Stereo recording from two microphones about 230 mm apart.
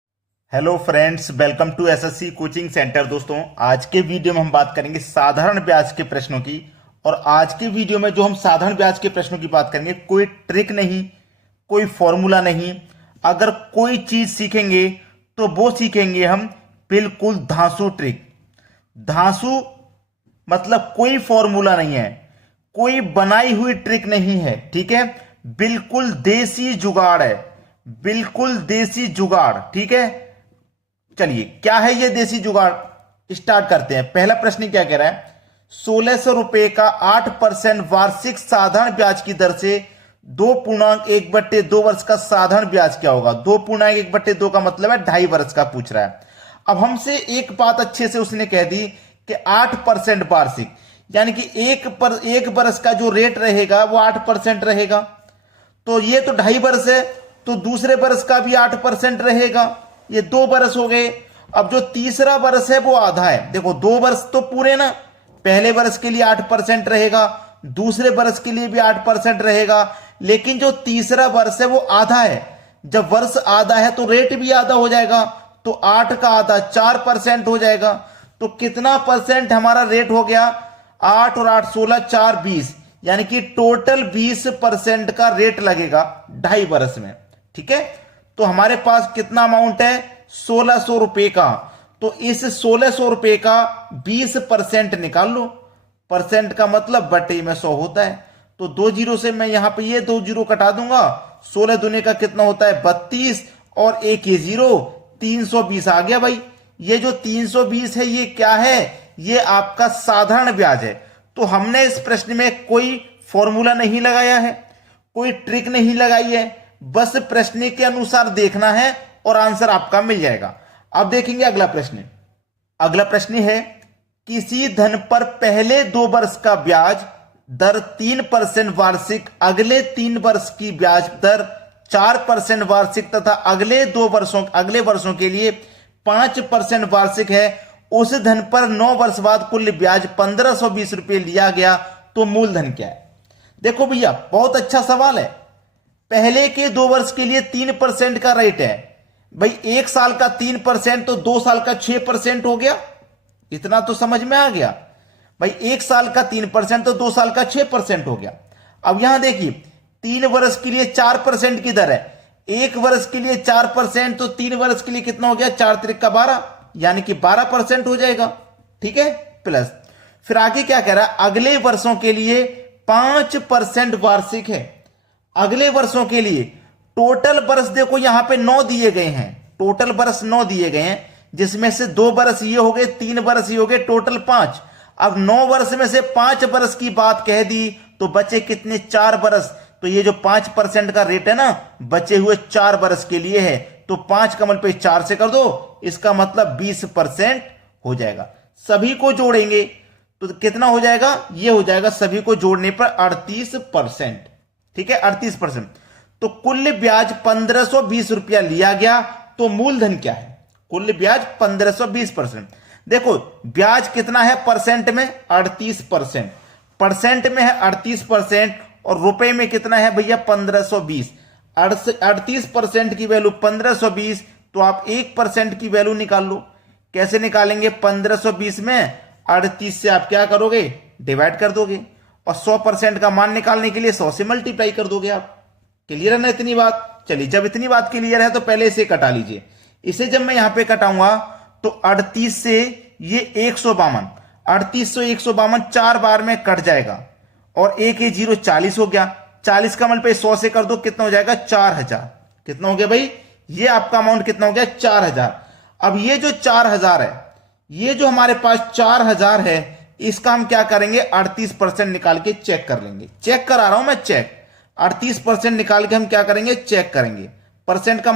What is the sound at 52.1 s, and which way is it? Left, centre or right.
A man's voice, centre.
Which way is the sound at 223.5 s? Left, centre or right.
Centre.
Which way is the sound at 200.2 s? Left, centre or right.
Centre.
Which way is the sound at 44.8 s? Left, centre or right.
Centre.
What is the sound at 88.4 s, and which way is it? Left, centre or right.
Speech, centre.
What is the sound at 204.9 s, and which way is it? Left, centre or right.
A man's voice, centre.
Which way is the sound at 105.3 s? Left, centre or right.
Centre.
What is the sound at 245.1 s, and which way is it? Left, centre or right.
A man's voice, centre.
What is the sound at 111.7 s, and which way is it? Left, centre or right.
A man's voice, centre.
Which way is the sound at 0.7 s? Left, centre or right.
Centre.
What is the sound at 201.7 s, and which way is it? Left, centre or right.
A man's voice, centre.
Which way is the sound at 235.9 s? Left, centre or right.
Left.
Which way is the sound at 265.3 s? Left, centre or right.
Centre.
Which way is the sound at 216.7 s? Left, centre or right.
Centre.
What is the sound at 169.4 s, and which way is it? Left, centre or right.
Speech, centre.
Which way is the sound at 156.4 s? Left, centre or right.
Centre.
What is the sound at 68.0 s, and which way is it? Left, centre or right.
A man's voice, centre.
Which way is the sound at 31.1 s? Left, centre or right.
Centre.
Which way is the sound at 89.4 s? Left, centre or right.
Centre.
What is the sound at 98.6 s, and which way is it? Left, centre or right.
A man's voice, centre.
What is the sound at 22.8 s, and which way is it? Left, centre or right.
A man's voice, centre.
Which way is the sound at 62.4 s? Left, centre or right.
Centre.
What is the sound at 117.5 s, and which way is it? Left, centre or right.
A man's voice, centre.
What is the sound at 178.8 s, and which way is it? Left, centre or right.
A man's voice, centre.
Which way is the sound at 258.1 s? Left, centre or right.
Centre.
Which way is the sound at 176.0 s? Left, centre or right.
Centre.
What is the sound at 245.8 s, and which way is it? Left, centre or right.
A man's voice, centre.